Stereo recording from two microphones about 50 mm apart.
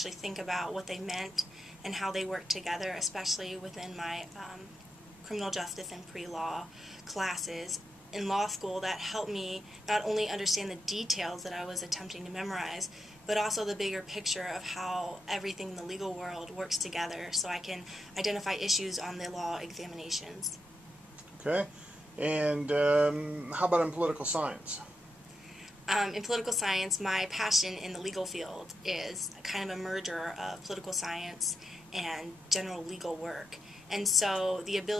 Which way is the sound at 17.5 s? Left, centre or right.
Centre.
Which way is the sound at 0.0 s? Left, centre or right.
Centre.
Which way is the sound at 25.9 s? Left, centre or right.
Centre.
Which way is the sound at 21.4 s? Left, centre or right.
Right.